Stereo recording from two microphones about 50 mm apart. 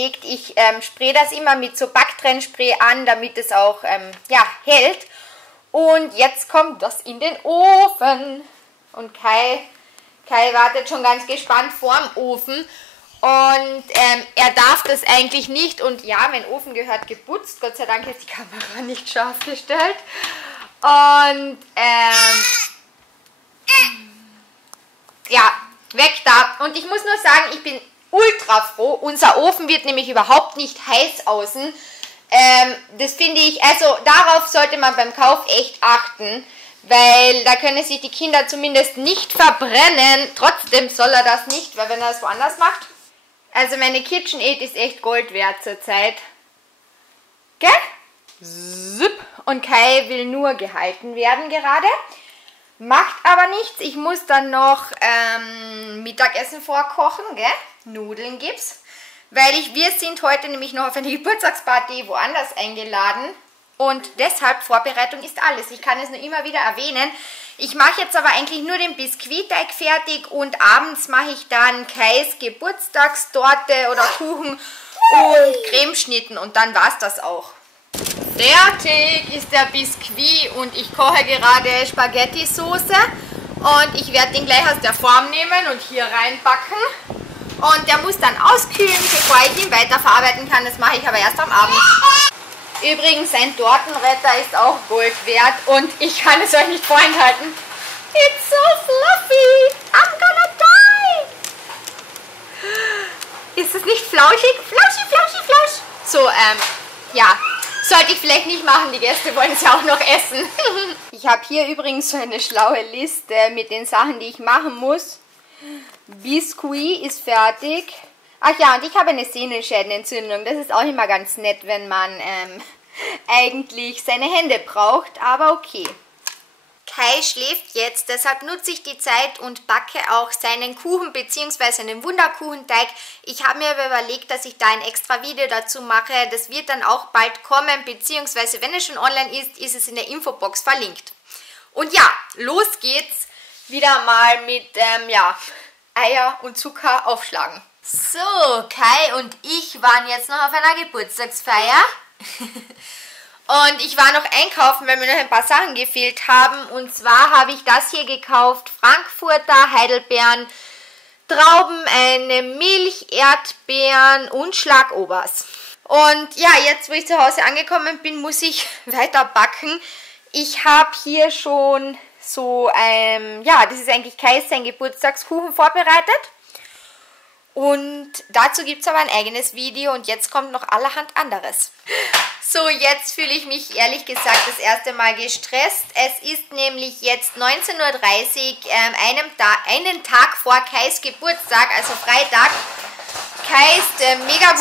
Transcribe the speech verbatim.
Ich ähm, spraye das immer mit so Backtrennspray an, damit es auch ähm, ja, hält. Und jetzt kommt das in den Ofen. Und Kai, Kai wartet schon ganz gespannt vorm Ofen. Und ähm, er darf das eigentlich nicht. Und ja, mein Ofen gehört geputzt. Gott sei Dank ist die Kamera nicht scharf gestellt. Und ähm, ja, weg da. Und ich muss nur sagen, ich bin ultra froh. Unser Ofen wird nämlich überhaupt nicht heiß außen. Ähm, das finde ich, also darauf sollte man beim Kauf echt achten, weil da können sich die Kinder zumindest nicht verbrennen. Trotzdem soll er das nicht, weil wenn er das woanders macht. Also meine KitchenAid ist echt Gold wert zurzeit. Gell? Zip. Und Kai will nur gehalten werden gerade. Macht aber nichts. Ich muss dann noch ähm, Mittagessen vorkochen, gell? Nudeln gibt's. Weil ich, wir sind heute nämlich noch auf eine Geburtstagsparty woanders eingeladen. Und deshalb, Vorbereitung ist alles. Ich kann es nur immer wieder erwähnen. Ich mache jetzt aber eigentlich nur den Biskuitteig fertig. Und abends mache ich dann Kais Geburtstagstorte oder Kuchen und Cremeschnitten. Und dann war es das auch. Fertig ist der Biskuit und ich koche gerade Spaghetti-Soße. Und ich werde den gleich aus der Form nehmen und hier reinbacken. Und der muss dann auskühlen, bevor ich ihn weiterverarbeiten kann. Das mache ich aber erst am Abend. Übrigens, ein Tortenretter ist auch Gold wert. Und ich kann es euch nicht vorenthalten. It's so fluffy. I'm gonna die. Ist es nicht flauschig? Flauschi, flauschi, flausch. So, ähm, ja. Sollte ich vielleicht nicht machen, die Gäste wollen es ja auch noch essen. Ich habe hier übrigens so eine schlaue Liste mit den Sachen, die ich machen muss. Biskuit ist fertig. Ach ja, und ich habe eine Sehnenschädenentzündung. Das ist auch immer ganz nett, wenn man ähm, eigentlich seine Hände braucht, aber okay. Kai schläft jetzt, deshalb nutze ich die Zeit und backe auch seinen Kuchen bzw. einen Wunderkuchenteig. Ich habe mir aber überlegt, dass ich da ein extra Video dazu mache. Das wird dann auch bald kommen, beziehungsweise wenn es schon online ist, ist es in der Infobox verlinkt. Und ja, los geht's. Wieder mal mit ähm, ja, Eier und Zucker aufschlagen. So, Kai und ich waren jetzt noch auf einer Geburtstagsfeier. Und ich war noch einkaufen, weil mir noch ein paar Sachen gefehlt haben. Und zwar habe ich das hier gekauft. Frankfurter Heidelbeeren, Trauben, eine Milch, Erdbeeren und Schlagobers. Und ja, jetzt wo ich zu Hause angekommen bin, muss ich weiter backen. Ich habe hier schon so, ähm, ja, das ist eigentlich Kai sein Geburtstagskuchen vorbereitet. Und dazu gibt es aber ein eigenes Video und jetzt kommt noch allerhand anderes. So, jetzt fühle ich mich ehrlich gesagt das erste Mal gestresst. Es ist nämlich jetzt neunzehn Uhr dreißig, ähm, einem Ta einen Tag vor Kais Geburtstag, also Freitag. Kai ist äh, mega gut.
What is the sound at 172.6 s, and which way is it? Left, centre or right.
Speech, left.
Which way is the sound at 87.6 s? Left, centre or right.
Centre.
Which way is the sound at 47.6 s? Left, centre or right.
Left.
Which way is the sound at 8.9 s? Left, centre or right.
Left.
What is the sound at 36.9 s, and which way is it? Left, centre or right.
A woman's voice, centre.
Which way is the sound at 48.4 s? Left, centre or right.
Centre.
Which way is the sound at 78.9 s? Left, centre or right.
Centre.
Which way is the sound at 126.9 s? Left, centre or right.
Centre.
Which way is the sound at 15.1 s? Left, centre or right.
Left.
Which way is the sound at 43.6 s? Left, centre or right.
Centre.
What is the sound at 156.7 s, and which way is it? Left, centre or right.
A woman's voice, left.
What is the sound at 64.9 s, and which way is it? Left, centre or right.
A woman's voice, centre.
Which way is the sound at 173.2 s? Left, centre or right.
Left.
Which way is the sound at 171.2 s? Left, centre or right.
Centre.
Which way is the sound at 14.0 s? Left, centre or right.
Left.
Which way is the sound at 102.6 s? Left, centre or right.
Centre.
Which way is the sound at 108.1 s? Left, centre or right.
Centre.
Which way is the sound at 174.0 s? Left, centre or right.
Left.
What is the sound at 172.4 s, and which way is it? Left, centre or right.
Speech, left.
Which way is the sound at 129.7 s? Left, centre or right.
Centre.